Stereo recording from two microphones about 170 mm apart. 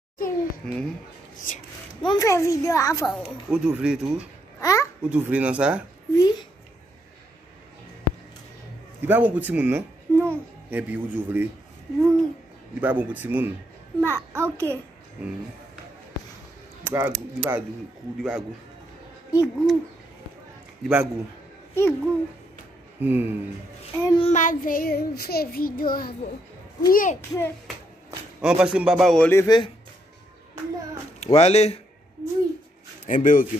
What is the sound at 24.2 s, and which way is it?
Child singing, 50° left (ahead or behind).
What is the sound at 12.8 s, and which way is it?
Speech, 10° right (ahead or behind).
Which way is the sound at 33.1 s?
50° left (ahead or behind).